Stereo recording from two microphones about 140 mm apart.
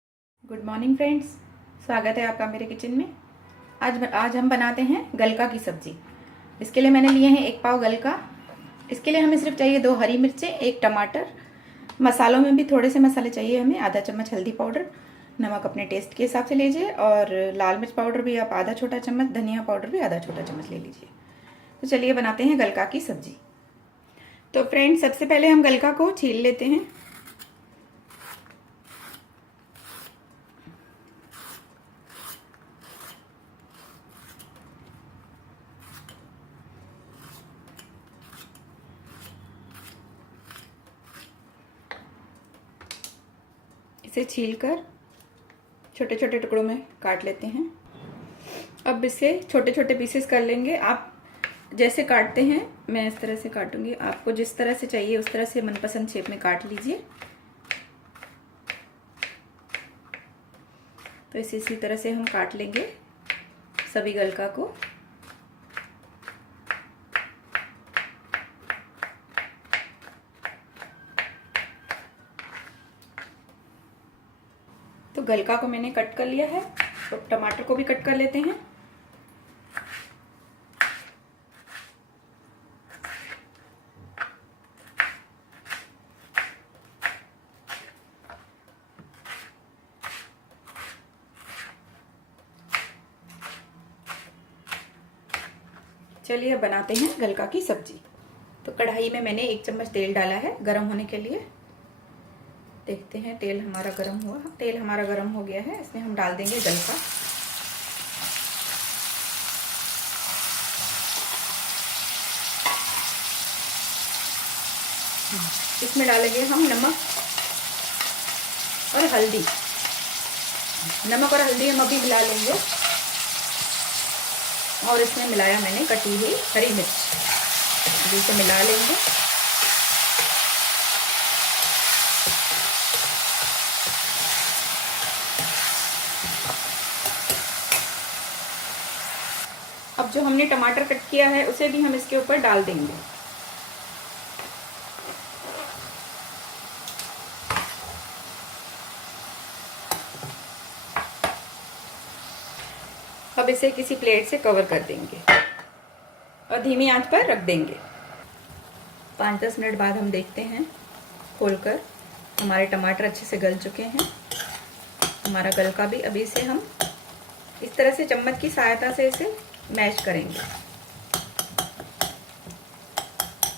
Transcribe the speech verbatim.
Good morning friends, स्वागत है आपका मेरे किचन में। आज आज हम बनाते हैं गलका की सब्जी। इसके लिए मैंने लिए हैं एक पाव गलका। इसके लिए हमें सिर्फ चाहिए दो हरी मिर्चें, एक टमाटर। मसालों में भी थोड़े से मसाले चाहिए हमें, आधा चम्मच हल्दी पाउडर, नमक अपने टेस्ट के हिसाब से लीजिए, और लाल मिर्च पाउडर भी आप आधा छोटा चम्मच, धनिया पाउडर भी आधा छोटा चम्मच ले लीजिए। तो चलिए बनाते हैं गलका की सब्जी। तो फ्रेंड्स, सबसे पहले हम गलका को छील लेते हैं। इसे छीलकर छोटे छोटे टुकड़ों में काट लेते हैं। अब इसे छोटे छोटे पीसेस कर लेंगे। आप जैसे काटते हैं मैं इस तरह से काटूंगी, आपको जिस तरह से चाहिए उस तरह से मनपसंद शेप में काट लीजिए। तो इसे इसी तरह से हम काट लेंगे सभी गलका को। तो गलका को मैंने कट कर लिया है, तो टमाटर को भी कट कर लेते हैं। चलिए बनाते हैं गलका की सब्जी। तो कढ़ाई में मैंने एक चम्मच तेल डाला है गरम होने के लिए। देखते हैं तेल हमारा गरम हुआ। तेल हमारा गरम हो गया है, इसमें हम डाल देंगे गलका। इसमें डालेंगे हम नमक और हल्दी। नमक और हल्दी हम अभी मिला लेंगे। और इसमें मिलाया मैंने कटी हुई हरी मिर्च, इसे मिला लेंगे। अब जो हमने टमाटर कट किया है उसे भी हम इसके ऊपर डाल देंगे। अब इसे किसी प्लेट से कवर कर देंगे और धीमी आंच पर रख देंगे। पाँच दस मिनट बाद हम देखते हैं खोलकर, हमारे टमाटर अच्छे से गल चुके हैं, हमारा गलका भी। अभी इसे हम इस तरह से चम्मच की सहायता से इसे मैश करेंगे।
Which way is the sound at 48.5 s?
60° left (ahead or behind).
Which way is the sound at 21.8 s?
5° right (ahead or behind).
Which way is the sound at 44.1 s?
70° left (ahead or behind).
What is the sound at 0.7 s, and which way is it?
A woman's voice, 10° right (ahead or behind).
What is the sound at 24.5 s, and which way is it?
Speech, 70° left (ahead or behind).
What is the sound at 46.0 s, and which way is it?
Speech, 70° left (ahead or behind).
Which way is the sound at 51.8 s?
85° left.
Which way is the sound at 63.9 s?
75° left (ahead or behind).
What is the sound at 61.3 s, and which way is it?
A woman's voice, 70° left (ahead or behind).